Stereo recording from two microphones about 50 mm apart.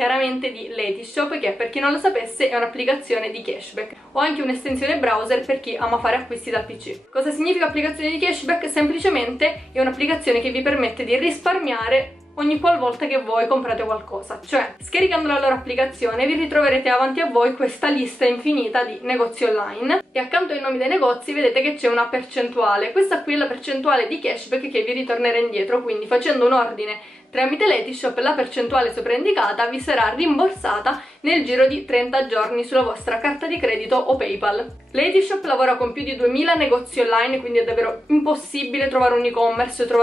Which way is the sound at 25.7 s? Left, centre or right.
Centre.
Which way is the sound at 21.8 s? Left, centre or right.
Centre.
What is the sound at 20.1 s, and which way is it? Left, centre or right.
Speech, centre.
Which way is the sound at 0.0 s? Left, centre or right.
Centre.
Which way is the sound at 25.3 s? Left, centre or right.
Left.